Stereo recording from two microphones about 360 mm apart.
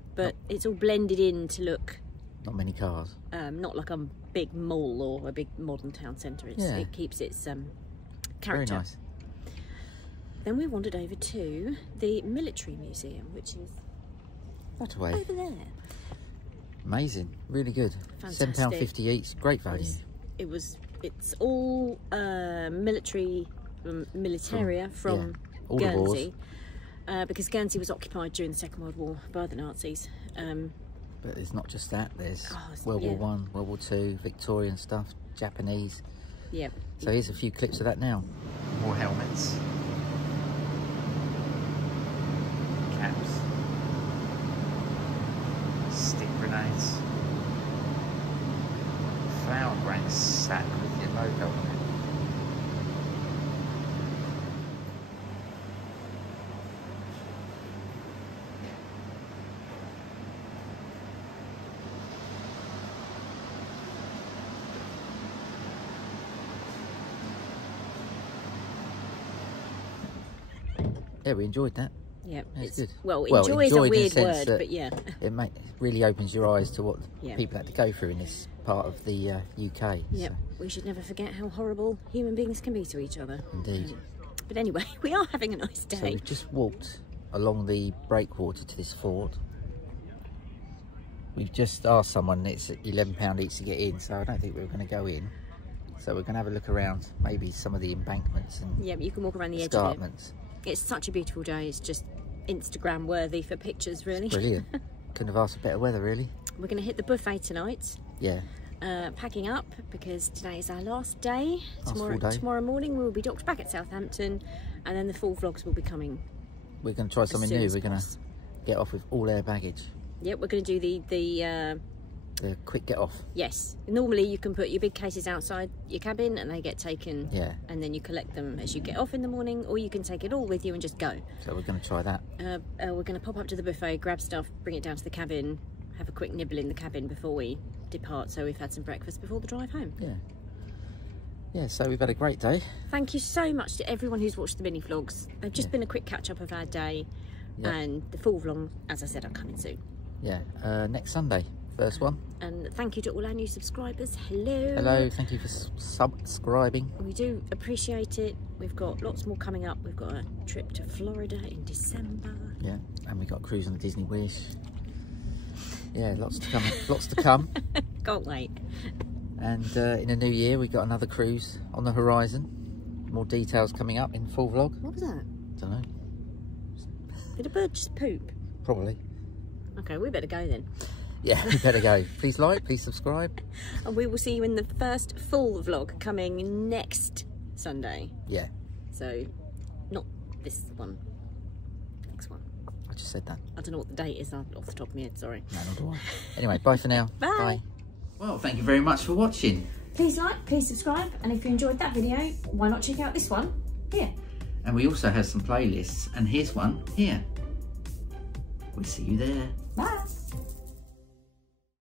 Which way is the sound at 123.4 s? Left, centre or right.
Centre.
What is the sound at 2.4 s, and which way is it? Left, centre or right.
Speech, centre.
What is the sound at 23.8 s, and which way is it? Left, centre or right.
Speech, centre.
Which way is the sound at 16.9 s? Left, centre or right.
Centre.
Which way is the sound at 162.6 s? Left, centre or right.
Centre.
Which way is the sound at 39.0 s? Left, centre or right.
Centre.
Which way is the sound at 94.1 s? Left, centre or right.
Centre.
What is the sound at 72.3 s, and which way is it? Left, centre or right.
Speech, centre.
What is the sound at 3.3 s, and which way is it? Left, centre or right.
Speech, centre.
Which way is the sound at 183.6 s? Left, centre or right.
Centre.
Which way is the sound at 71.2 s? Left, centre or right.
Centre.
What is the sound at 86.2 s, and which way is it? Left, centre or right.
A man's voice, centre.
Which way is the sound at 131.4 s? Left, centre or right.
Centre.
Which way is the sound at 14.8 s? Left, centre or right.
Centre.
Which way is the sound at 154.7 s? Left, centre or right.
Centre.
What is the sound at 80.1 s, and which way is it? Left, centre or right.
Speech, centre.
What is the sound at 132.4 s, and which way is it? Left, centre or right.
Speech, centre.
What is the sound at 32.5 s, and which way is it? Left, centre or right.
Speech, centre.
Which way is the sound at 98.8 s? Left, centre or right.
Centre.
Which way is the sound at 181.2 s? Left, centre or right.
Centre.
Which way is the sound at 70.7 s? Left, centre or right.
Left.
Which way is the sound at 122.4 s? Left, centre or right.
Centre.